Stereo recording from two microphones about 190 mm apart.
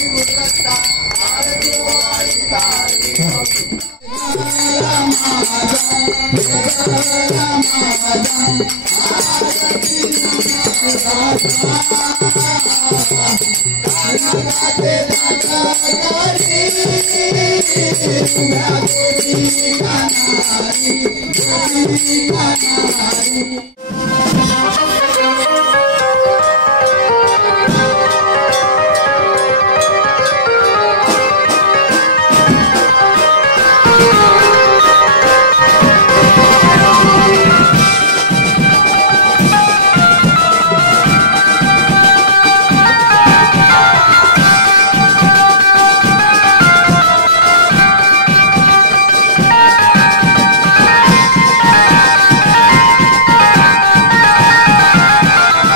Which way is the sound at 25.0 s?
55° left (ahead or behind).